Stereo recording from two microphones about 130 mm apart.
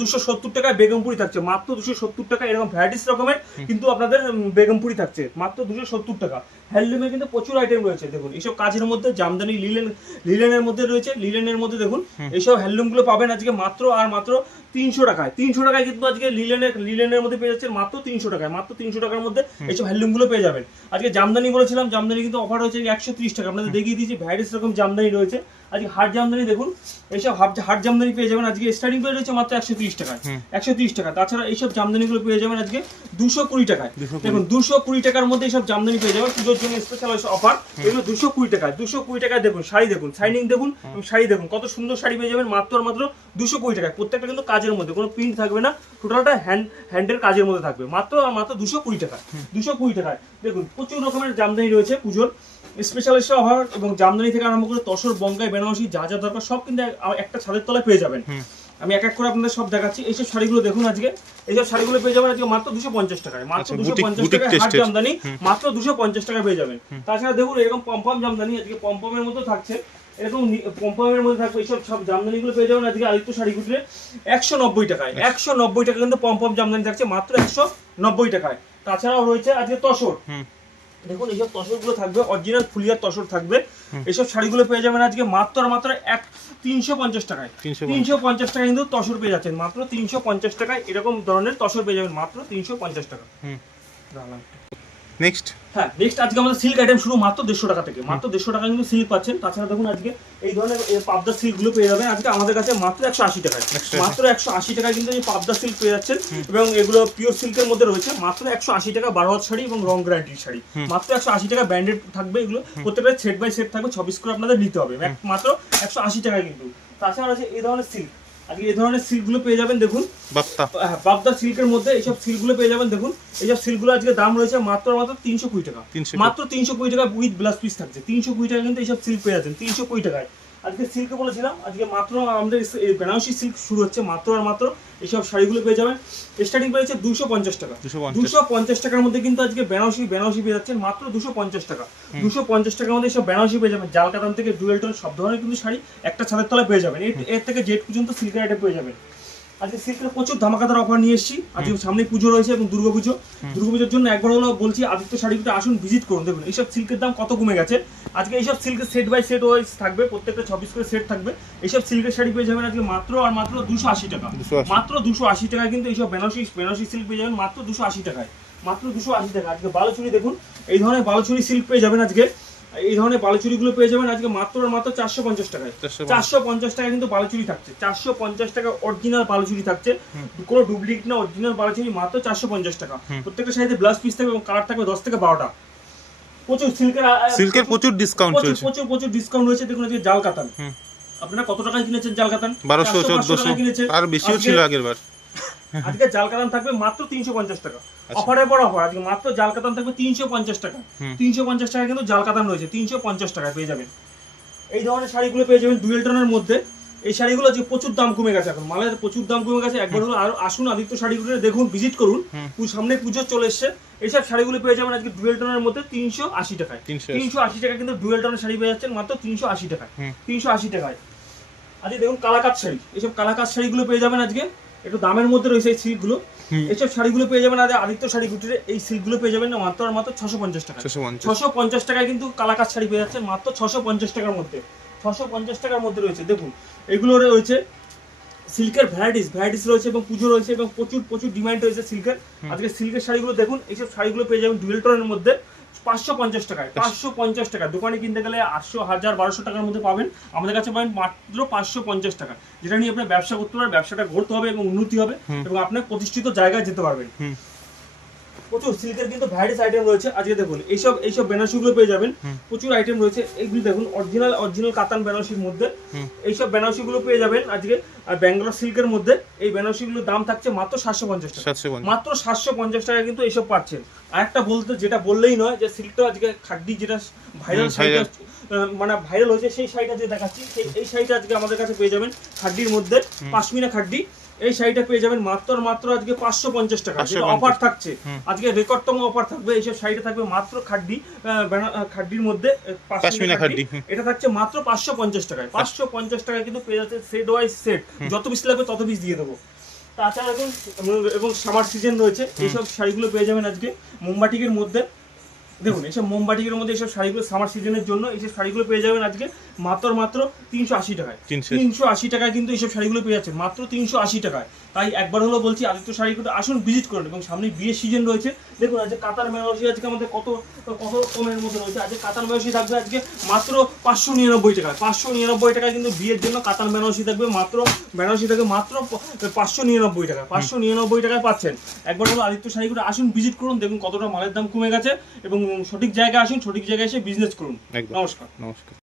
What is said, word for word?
দুশো সত্তর টাকায় বেগমপুরি থাকছে, মাত্র দুশো সত্তর টাকা। এরকম ভ্যারাইটিস রকমের কিন্তু আপনাদের বেগমপুরি থাকছে মাত্র দুশো সত্তর টাকা। হ্যান্ডলুমে কিন্তু প্রচুর আইটেম রয়েছে, দেখুন এইসব কাজের মধ্যে জামদানি লিলেন লিলেনের মধ্যে রয়েছে, লিলেনের মধ্যে দেখুন এইসব হ্যান্ডলুম গুলো পাবেন আজকে মাত্র আর মাত্র তিনশো টাকায়। তিনশো টাকায় কিন্তু আজকে লিলেনের লিলেনের মধ্যে পেয়ে যাচ্ছেন মাত্র তিনশো টাকায়, মাত্র তিনশো টাকার মধ্যে এইসব হ্যান্ডলুম গুলো পেয়ে যাবেন। আজকে জামদানি বলেছিলাম, জামদানি কিন্তু অফার হয়েছে একশো ত্রিশ টাকা, আপনাদের দেখিয়ে দিয়েছি ভ্যারাইটিস রকম জামদানি রয়েছে। আজকে হাট জামদানি দেখুন, এইসব হাট জামদানি পেয়ে যাবেন আজকে স্টার্টিং প্রাইস রয়েছে মাত্র একশো ত্রিশ টাকায়, একশো ত্রিশ টাকা। তাছাড়া এইসব জামদানি গুলো পেয়ে যাবেন আজকে দুশো কুড়ি টাকায়। দেখুন দুশো কুড়ি টাকার মধ্যে এইসব জামদানি পেয়ে যাবেন, পুজোর জন্য স্পেশাল অফার। এগুলো দুশো কুড়ি টাকায়, দুশো কুড়ি টাকায় দেখুন শাড়ি দেখুন, শাইনিং দেখুন, শাড়ি দেখুন কত সুন্দর শাড়ি পেয়ে যাবেন মাত্র আর মাত্র দুশো কুড়ি টাকায়। প্রত্যেকটা কিন্তু কাজের মধ্যে, কোনো প্রিন্ট থাকবে না, টোটালটা হ্যান্ড হ্যান্ডের কাজের মধ্যে থাকবে মাত্র আর মাত্র দুশো কুড়ি টাকায়, দুশো কুড়ি টাকায়। দেখুন প্রচুর রকমের জামদানি রয়েছে পুজোর স্পেশাল অফার, এবং জামদানি থেকে আরম্ভ করে তসর, বঙ্গাই, বেনারসি যা যা দরকার সব কিন্তু একটা ছাদের তলায় পেয়ে যাবেন। আমি এক এক করে আপনাদের সব দেখাচ্ছি। এইসব শাড়িগুলো দেখুন আজকে, এইসব শাড়িগুলো পেয়ে যাবেন আজকে মাত্র দুশো পঞ্চাশ টাকায়, মাত্র দুশো পঞ্চাশ টাকায় হাট জামদানি মাত্র দুশো পঞ্চাশ টাকা পেয়ে যাবেন। তাছাড়া দেখুন এরকম পমপম জামদানি আজকে পমপমের মতো থাকছে, এরকম পমপমের মধ্যে থাকবে এইসব সব জামদানিগুলো পেয়ে যাবেন আজকে আদিত্য শাড়িগুলোতে একশো নব্বই টাকায়, একশো নব্বই টাকা কিন্তু পমপম জামদানি থাকছে মাত্র একশো নব্বই টাকায়। তাছাড়াও রয়েছে আজকে তসর, দেখুন এইসব তসর গুলো থাকবে, অরিজিনাল ফুলিয়ার তসর থাকবে। এইসব শাড়িগুলো পেয়ে যাবেন আজকে মাত্র আর মাত্র এক তিনশো পঞ্চাশ টাকায়, তিনশো পঞ্চাশ টাকায় কিন্তু তসর পেয়ে যাচ্ছেন মাত্র তিনশো পঞ্চাশ টাকায়। এরকম ধরনের তসর পেয়ে যাবেন মাত্র তিনশো পঞ্চাশ টাকা। নেক্সট হ্যাঁ নেক্সট আজকে আমাদের সিল্ক আইটেম শুরু মাত্র দেড়শো টাকা থেকে, মাত্র দেড়শো টাকা কিন্তু সিল্ক পাচ্ছেন। তাছাড়া দেখুন আজকে এই ধরনের পাবদা সিল্ক গুলো পেয়ে যাবেন আজকে আমাদের কাছে মাত্র একশো আশি টাকায়, মাত্র একশো আশি টাকায় কিন্তু এই পাবদা সিল্ক পেয়ে যাচ্ছেন, এবং এগুলো পিওর সিল্কের মধ্যে রয়েছে মাত্র একশো আশি টাকা। বারো হাত শাড়ি এবং রং গ্যারান্টির শাড়ি মাত্র একশো আশি টাকা, ব্র্যান্ডেড থাকবে এগুলো, প্রত্যেকটা সেট বাই সেট থাকবে, ছবিস করে আপনাদের নিতে হবে মাত্র একশো আশি টাকায় কিন্তু। তাছাড়া আছে এই ধরনের সিল্ক, আজকে এই ধরনের সিল্ক গুলো পেয়ে যাবেন দেখুন বাগদা সিল্কের মধ্যে, এইসব সিল্ক গুলো পেয়ে যাবেন দেখুন, এইসব সিল্ক গুলো আজকে দাম রয়েছে মাত্র মাত্র তিনশো কুড়ি টাকা, মাত্র তিনশো কুড়ি টাকা উইথ ব্লাউজ পিস থাকছে, তিনশো কুড়ি টাকা কিন্তু এইসব সিল্ক পেয়ে যাচ্ছেন তিনশো কুড়ি টাকায়। আজকে সিল্কে বলেছিলাম আজকে মাত্র আমাদের বেনারসি সিল্ক শুরু হচ্ছে মাত্র আর মাত্র এইসব শাড়িগুলো পেয়ে যাবেন স্টার্টিং প্রাইস হচ্ছে দুশো পঞ্চাশ টাকা, দুশো পঞ্চাশ টাকার মধ্যে কিন্তু আজকে বেনারসি বেনারসি পেয়ে যাচ্ছেন মাত্র দুশো পঞ্চাশ টাকা, দুশো পঞ্চাশ টাকার মধ্যে এইসব বেনারসি পেয়ে যাবেন। জাল কাতান থেকে ডুয়েল টোন সব ধরনের কিন্তু শাড়ি একটা ছাদের তলায় পেয়ে যাবেন, এর থেকে জেড পর্যন্ত সিল্কের আইটেম পেয়ে যাবেন। আজকে সিল্কের প্রচুর ধামাকাদার অফার নিয়ে এসেছি, আজকে সামনে পুজো রয়েছে এবং দুর্গাপুজো, দুর্গাপুজোর জন্য একবার হলো বলছি আদিত্য শাড়িগুলো আসুন ভিজিট করুন। দেখুন এইসব সিল্কের দাম কত কমে গেছে, আজকে এইসব সিল্কের সেট বাই সেট ওয়াইজ থাকবে, প্রত্যেকটা চব্বিশ করে সেট থাকবে। এইসব সিল্কের শাড়ি পেয়ে যাবেন আজকে মাত্র আর মাত্র দুশো আশি টাকা, মাত্র দুশো আশি টাকায় কিন্তু এইসব বেনারসি বেনারসি সিল্ক পেয়ে যাবেন মাত্র দুশো আশি টাকায়, মাত্র দুশো আশি টাকা। আজকে বালুচুরি দেখুন, এই ধরনের বালুচুরি সিল্ক পেয়ে যাবেন আজকে, এই ধরনের বালুচুরি গুলো পেয়ে যাবেন আজকে মাত্র মাত্র চারশো পঞ্চাশ টাকায়, চারশো পঞ্চাশ টাকা কিন্তু বালুচুরি থাকছে, চারশো পঞ্চাশ টাকা অরিজিনাল বালুচুরি থাকছে, কোনো ডুপ্লিকেট না, অরিজিনাল বালুচুরি মাত্র চারশো পঞ্চাশ টাকা। প্রত্যেকটা শাড়িতে ব্লাউজ পিস থাকবে এবং কালার থাকবে দশ থেকে বারোটা। প্রচুর সিল্কের সিল্কের প্রচুর ডিসকাউন্ট চলছে, প্রচুর প্রচুর ডিসকাউন্ট রয়েছে। দেখুন আজকে জাল কাতান, আপনারা কত টাকায় কিনেছেন জাল কাতান? বারোশো চোদ্দশো আর বেশিও ছিল আগের বার। আজকে জাল কাতান থাকবে মাত্র তিনশো পঞ্চাশ টাকা, অফারের পর অফার। আজকে মাত্র জাল কাতান থাকবে তিনশো পঞ্চাশ টাকা, তিনশো পঞ্চাশ টাকা কিন্তু জাল কাতান রয়েছে, তিনশো পঞ্চাশ টাকায় পেয়ে যাবেন। এই ধরনের শাড়িগুলো পেয়ে যাবেন ডুয়েল টোনের মধ্যে। এই শাড়িগুলো যে প্রচুর দাম কমে গেছে, এখন মালের প্রচুর দাম কমে গেছে। একবার হলো আর আসুন আদিত্য শাড়িগুলো দেখুন, ভিজিট করুন, সামনে পুজো চলে এসছে। এইসব শাড়িগুলো পেয়ে যাবেন আজকে ডুয়েল টোনের মধ্যে তিনশো আশি টাকায়, তিনশো আশি টাকা কিন্তু ডুয়েল টোনের শাড়ি পেয়ে যাচ্ছেন মাত্র তিনশো আশি টাকায়, তিনশো আশি টাকায়। আজকে দেখুন কালাকাত শাড়ি, এইসব কালাকাত শাড়িগুলো পেয়ে যাবেন আজকে একটু দামের মধ্যে রয়েছে। এই সিল্কগুলো, এইসব শাড়িগুলো পেয়ে যাবেন আজ আদিত্য শাড়ি কুটিরে। এই সিল্কগুলো পেয়ে যাবেন না মাত্র আর মাত্র ছশো পঞ্চাশ টাকা, ছশো পঞ্চাশ টাকায় কিন্তু কালাকাত শাড়ি পেয়ে যাচ্ছেন মাত্র ছশো পঞ্চাশ টাকার মধ্যে, ছশো পঞ্চাশ টাকার মধ্যে রয়েছে। দেখুন এগুলো রয়েছে সিল্কের ভ্যারাইটিস ভ্যারাইটিস রয়েছে এবং পুজো রয়েছে এবং প্রচুর প্রচুর ডিমান্ড রয়েছে সিল্কের। আজকে সিল্কের শাড়িগুলো দেখুন, এইসব শাড়িগুলো পেয়ে যাবেন ডুয়েল টোনের মধ্যে পাঁচশো পঞ্চাশ টাকায়, পাঁচশো পঞ্চাশ টাকা। দোকানে কিনতে গেলে আটশো হাজার বারোশো টাকার মধ্যে পাবেন, আমাদের কাছে পাবেন মাত্র পাঁচশো পঞ্চাশ টাকা, যেটা নিয়ে আপনার ব্যবসা করতে পারবেন, ব্যবসাটা গড়তে হবে এবং উন্নতি হবে এবং আপনার প্রতিষ্ঠিত জায়গায় যেতে পারবেন। প্রচুর সিল্কের কিন্তু ভ্যারাইটিস আইটেম রয়েছে। আজকে দেখুন এইসব এইসব বেনারসিগুলো পেয়ে যাবেন, প্রচুর আইটেম রয়েছে। এইগুলো দেখুন অরিজিনাল অরিজিনাল কাতান বেনারসির মধ্যে এইসব বেনারসিগুলো পেয়ে যাবেন আজকে ব্যাঙ্গালোর সিল্কের মধ্যে। এই বেনারসিগুলোর দাম থাকছে মাত্র সাতশো পঞ্চাশ টাকা, মাত্র সাতশো পঞ্চাশ টাকা কিন্তু এইসব পাচ্ছেন। আর একটা বলতে যেটা বললেই নয় যে সিল্কটা আজকে খাড্ডি যেটা ভাইরাল শাড়িটা মানে ভাইরাল হয়েছে, সেই শাড়িটা যে দেখাচ্ছি সেই এই শাড়িটা আজকে আমাদের কাছে পেয়ে যাবেন খাড্ডির মধ্যে, পাশমিনা খাড্ডি। এই শাড়িটা পেয়ে যাবেন মাত্র মাত্র আজকে পাঁচশো পঞ্চাশ টাকা, যেটা অফার থাকছে আজকে রেকর্ডতম অফার থাকবে। এইসব শাড়িটা থাকবে মাত্র খাড্ডি খাড্ডির মধ্যে পাশমিনা খাড্ডি, এটা থাকছে মাত্র পাঁচশো পঞ্চাশ টাকায়, পাঁচশো পঞ্চাশ টাকায় কিন্তু পেয়ে যাচ্ছে সেট ওয়াইজ সেট, যত পিস লাগবে তত পিস দিয়ে দেবো। তাছাড়া এখন এবং সামার সিজন রয়েছে, এইসব শাড়িগুলো পেয়ে যাবেন আজকে মোমবাটিকের মধ্যে। দেখুন এইসব মোমবাটিকের মধ্যে এইসব শাড়িগুলো সামার সিজনের জন্য এইসব শাড়িগুলো পেয়ে যাবেন আজকে মাত্র মাত্র তিনশো আশি টাকায়, তিনশো আশি টাকায় কিন্তু এইসব শাড়িগুলো পেয়ে যাচ্ছে মাত্র তিনশো আশি টাকায়। তাই একবার হলো বলছি আদিত্য শাড়িগুলো আসুন ভিজিট করুন এবং সামনে বিয়ের সিজন রয়েছে। দেখুন আজকে কাতার বেনারসি আজকে আমাদের কত কত কমের মধ্যে রয়েছে। আজকে কাতার বেনারসি থাকবে আজকে মাত্র পাঁচশো নিরানব্বই টাকায়, পাঁচশো নিরানব্বই টাকায় কিন্তু বিয়ের জন্য কাতার বেনারসি থাকবে মাত্র বেনারসি থাকবে মাত্র পাঁচশো নিরানব্বই টাকা, পাঁচশো নিরানব্বই টাকায় পাচ্ছেন। একবার হলো আদিত্য শাড়িগুলো আসুন ভিজিট করুন, দেখুন কতটা মালের দাম কমে গেছে এবং সঠিক জায়গায় আসুন, সঠিক জায়গায় এসে বিজনেস করুন। নমস্কার নমস্কার।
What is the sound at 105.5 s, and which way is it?
Speech, 5° left (ahead or behind).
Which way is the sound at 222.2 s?
10° left (ahead or behind).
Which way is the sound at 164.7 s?
10° left (ahead or behind).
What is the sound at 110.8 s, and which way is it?
Speech, 15° left (ahead or behind).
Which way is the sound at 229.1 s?
5° right (ahead or behind).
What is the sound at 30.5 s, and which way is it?
Speech, centre (ahead or behind).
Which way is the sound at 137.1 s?
15° left (ahead or behind).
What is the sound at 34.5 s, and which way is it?
Speech, 5° left (ahead or behind).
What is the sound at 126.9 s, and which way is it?
Speech, 10° left (ahead or behind).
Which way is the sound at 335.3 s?
10° left (ahead or behind).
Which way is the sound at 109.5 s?
Centre (ahead or behind).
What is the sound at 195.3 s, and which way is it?
Dog, 10° left (ahead or behind).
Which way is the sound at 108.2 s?
25° left (ahead or behind).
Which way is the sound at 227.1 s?
10° left (ahead or behind).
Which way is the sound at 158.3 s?
15° left (ahead or behind).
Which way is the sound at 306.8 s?
15° left (ahead or behind).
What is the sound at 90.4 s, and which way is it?
Speech, 10° left (ahead or behind).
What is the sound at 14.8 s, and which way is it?
Speech, 20° left (ahead or behind).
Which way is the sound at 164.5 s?
20° left (ahead or behind).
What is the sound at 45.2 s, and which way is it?
Speech, 20° left (ahead or behind).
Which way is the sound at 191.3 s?
5° left (ahead or behind).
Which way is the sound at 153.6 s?
10° left (ahead or behind).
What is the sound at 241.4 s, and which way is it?
A man's voice, 20° left (ahead or behind).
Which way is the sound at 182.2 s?
10° left (ahead or behind).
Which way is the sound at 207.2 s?
20° left (ahead or behind).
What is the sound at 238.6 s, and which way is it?
Speech, 10° left (ahead or behind).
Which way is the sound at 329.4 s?
20° left (ahead or behind).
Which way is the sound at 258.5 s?
20° left (ahead or behind).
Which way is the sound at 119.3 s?
10° left (ahead or behind).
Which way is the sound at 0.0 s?
10° left (ahead or behind).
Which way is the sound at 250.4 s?
10° left (ahead or behind).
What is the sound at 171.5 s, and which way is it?
Speech, 10° left (ahead or behind).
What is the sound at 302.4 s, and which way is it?
Speech, 5° left (ahead or behind).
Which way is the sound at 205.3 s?
10° left (ahead or behind).